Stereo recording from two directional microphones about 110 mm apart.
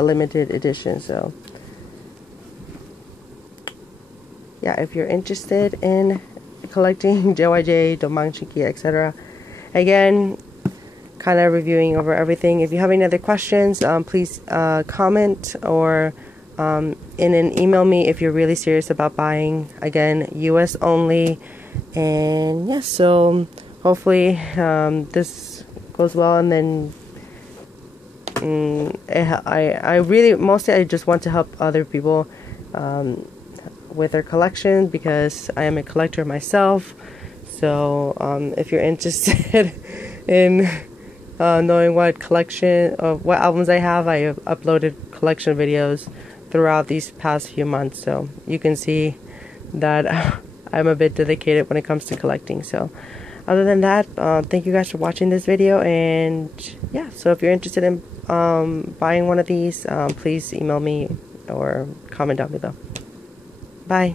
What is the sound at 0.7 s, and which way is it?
Speech, 45° left (ahead or behind).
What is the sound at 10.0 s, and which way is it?
Speech, 5° right (ahead or behind).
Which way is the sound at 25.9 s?
40° left (ahead or behind).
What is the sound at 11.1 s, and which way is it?
Speech, 30° right (ahead or behind).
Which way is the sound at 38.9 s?
30° right (ahead or behind).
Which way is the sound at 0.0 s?
35° left (ahead or behind).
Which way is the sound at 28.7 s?
20° left (ahead or behind).